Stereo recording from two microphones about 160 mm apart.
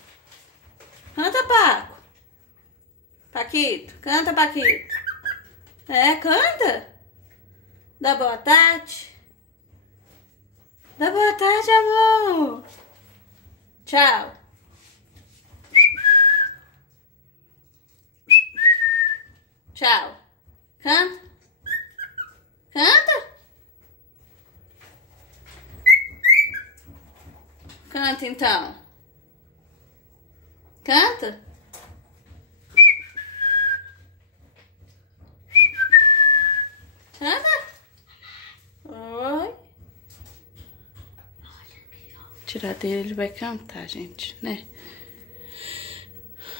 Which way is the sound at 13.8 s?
20° left (ahead or behind).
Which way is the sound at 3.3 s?
20° left (ahead or behind).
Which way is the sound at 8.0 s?
20° left (ahead or behind).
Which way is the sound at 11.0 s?
20° left (ahead or behind).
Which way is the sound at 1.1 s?
20° left (ahead or behind).